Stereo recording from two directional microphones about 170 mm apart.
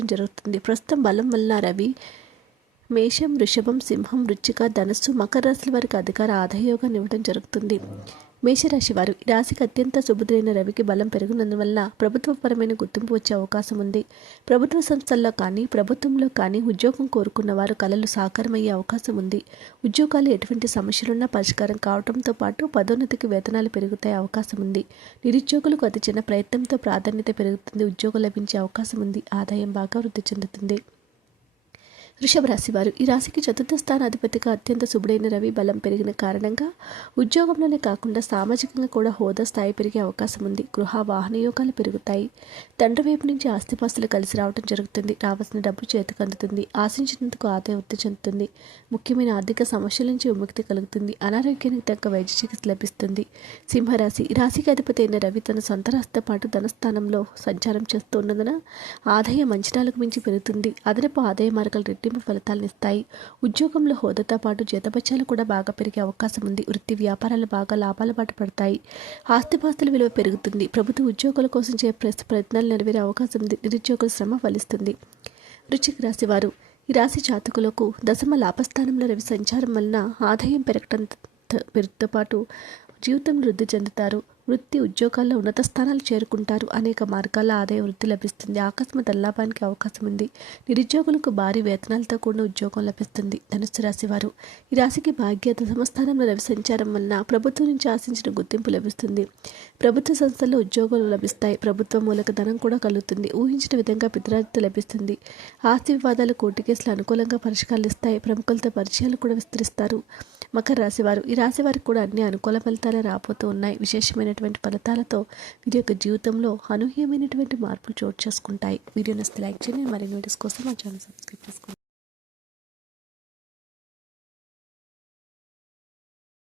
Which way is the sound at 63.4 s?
35° right (ahead or behind).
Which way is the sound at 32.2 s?
35° right (ahead or behind).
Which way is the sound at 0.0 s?
40° right (ahead or behind).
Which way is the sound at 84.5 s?
45° right (ahead or behind).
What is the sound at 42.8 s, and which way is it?
Speech, 35° right (ahead or behind).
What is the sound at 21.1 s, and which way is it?
Speech, 40° right (ahead or behind).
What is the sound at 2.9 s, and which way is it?
Speech, 40° right (ahead or behind).